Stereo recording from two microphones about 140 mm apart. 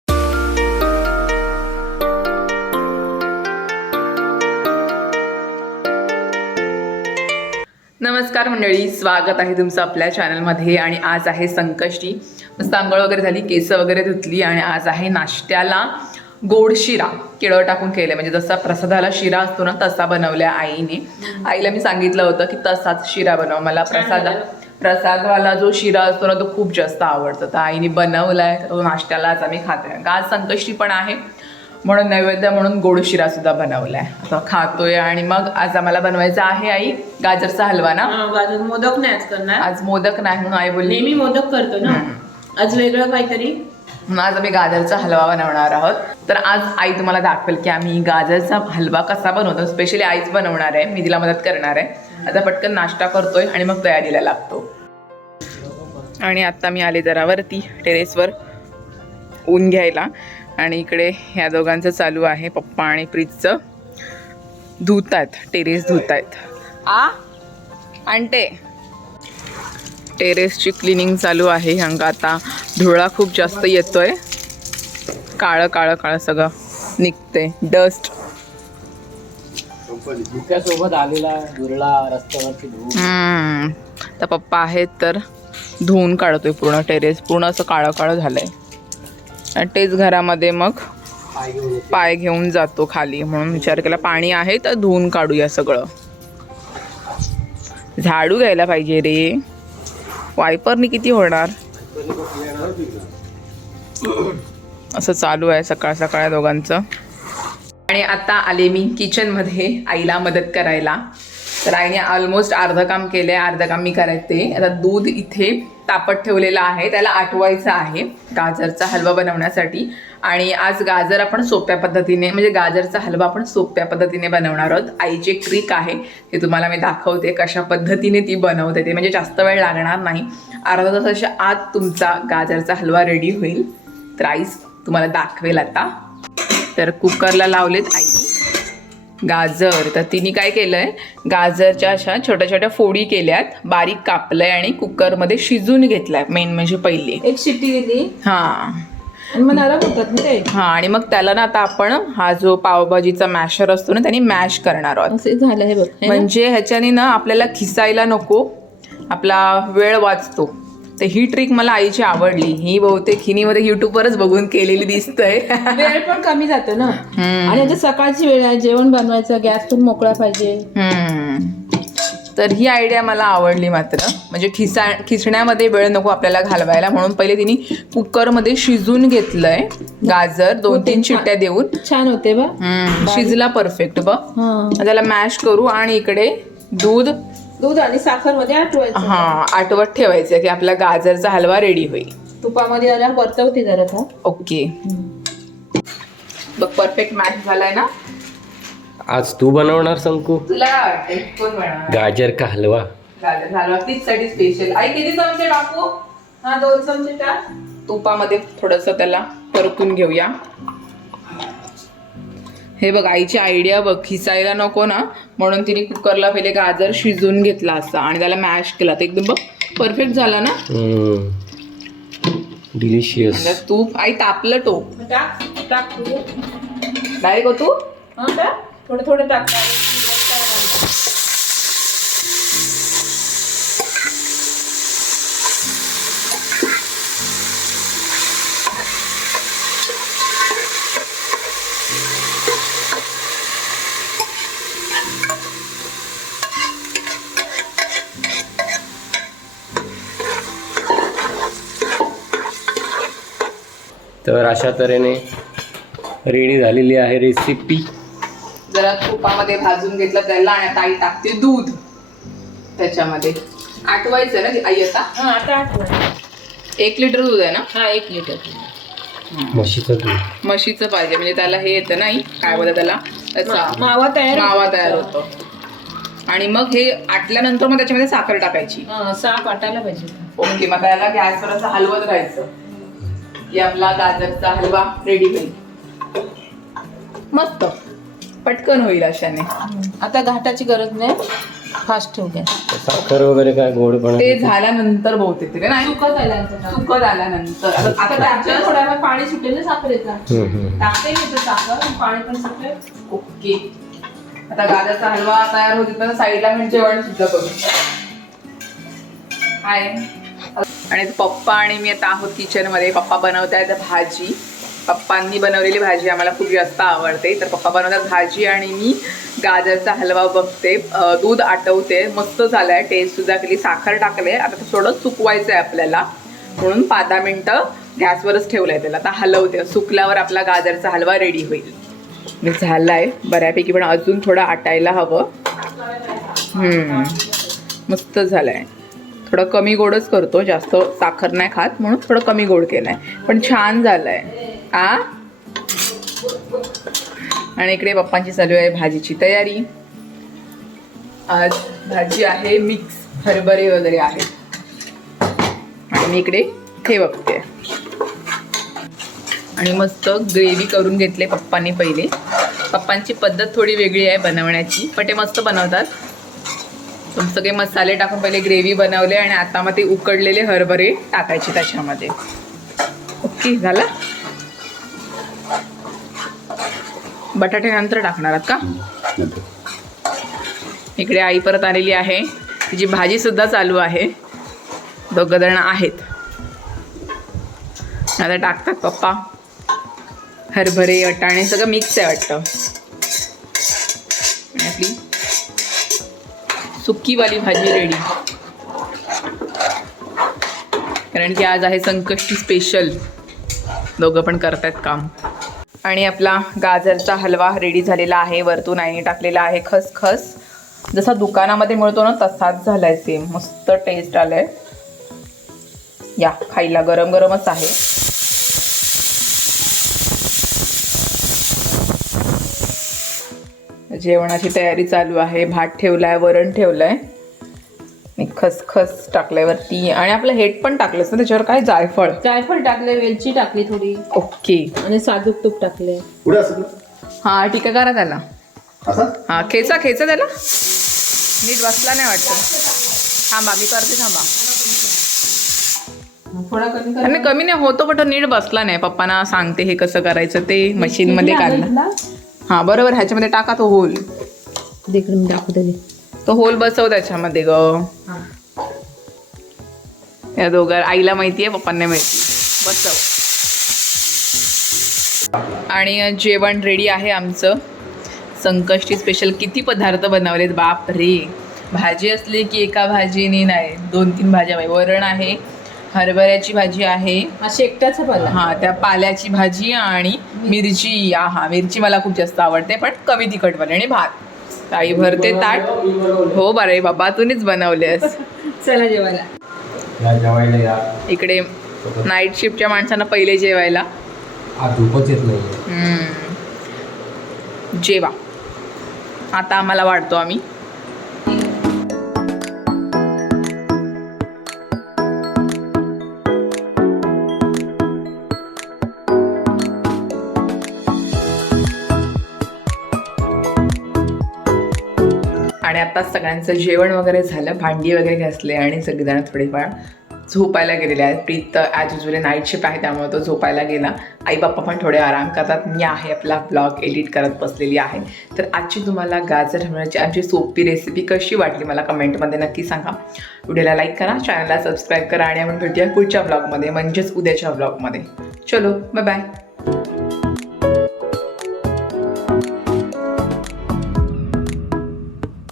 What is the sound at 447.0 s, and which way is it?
A woman's voice, 30° right (ahead or behind).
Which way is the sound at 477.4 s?
80° left.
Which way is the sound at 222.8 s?
25° right (ahead or behind).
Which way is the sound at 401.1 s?
5° left (ahead or behind).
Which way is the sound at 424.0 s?
5° left (ahead or behind).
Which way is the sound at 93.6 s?
15° right (ahead or behind).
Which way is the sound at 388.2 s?
5° right (ahead or behind).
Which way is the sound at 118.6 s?
Centre (ahead or behind).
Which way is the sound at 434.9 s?
50° right (ahead or behind).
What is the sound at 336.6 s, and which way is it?
Speech, 10° left (ahead or behind).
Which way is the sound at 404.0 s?
Centre (ahead or behind).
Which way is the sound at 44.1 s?
Centre (ahead or behind).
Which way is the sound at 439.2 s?
5° right (ahead or behind).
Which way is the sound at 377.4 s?
10° right (ahead or behind).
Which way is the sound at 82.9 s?
Centre (ahead or behind).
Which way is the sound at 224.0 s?
90° right.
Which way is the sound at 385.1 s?
10° right (ahead or behind).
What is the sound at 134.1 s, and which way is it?
A woman's voice, centre (ahead or behind).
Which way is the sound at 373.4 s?
10° right (ahead or behind).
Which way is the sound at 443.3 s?
5° right (ahead or behind).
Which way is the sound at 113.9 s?
20° left (ahead or behind).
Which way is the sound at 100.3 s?
20° right (ahead or behind).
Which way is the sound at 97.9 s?
10° right (ahead or behind).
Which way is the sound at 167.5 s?
45° left (ahead or behind).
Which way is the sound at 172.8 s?
15° right (ahead or behind).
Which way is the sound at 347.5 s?
Centre (ahead or behind).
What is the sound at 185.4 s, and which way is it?
Speech, 10° right (ahead or behind).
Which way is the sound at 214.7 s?
65° right (ahead or behind).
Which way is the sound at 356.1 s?
10° left (ahead or behind).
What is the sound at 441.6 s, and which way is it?
Speech, 15° right (ahead or behind).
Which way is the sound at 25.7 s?
5° right (ahead or behind).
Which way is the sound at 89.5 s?
20° right (ahead or behind).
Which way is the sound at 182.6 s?
Centre (ahead or behind).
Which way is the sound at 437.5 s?
30° right (ahead or behind).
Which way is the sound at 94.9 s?
Centre (ahead or behind).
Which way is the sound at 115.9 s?
Centre (ahead or behind).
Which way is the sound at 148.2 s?
10° right (ahead or behind).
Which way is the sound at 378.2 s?
Centre (ahead or behind).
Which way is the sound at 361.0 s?
5° right (ahead or behind).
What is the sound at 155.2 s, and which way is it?
Speech, 90° left.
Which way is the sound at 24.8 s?
15° right (ahead or behind).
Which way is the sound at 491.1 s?
10° right (ahead or behind).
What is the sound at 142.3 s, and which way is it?
Speech, 10° right (ahead or behind).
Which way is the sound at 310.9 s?
5° right (ahead or behind).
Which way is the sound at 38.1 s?
35° right (ahead or behind).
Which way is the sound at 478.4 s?
5° left (ahead or behind).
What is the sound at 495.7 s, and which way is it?
Speech, 5° right (ahead or behind).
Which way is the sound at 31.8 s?
15° right (ahead or behind).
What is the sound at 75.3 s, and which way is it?
Speech, 5° right (ahead or behind).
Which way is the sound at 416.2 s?
10° left (ahead or behind).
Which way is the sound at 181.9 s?
60° left (ahead or behind).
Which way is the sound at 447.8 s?
10° right (ahead or behind).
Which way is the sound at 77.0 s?
25° right (ahead or behind).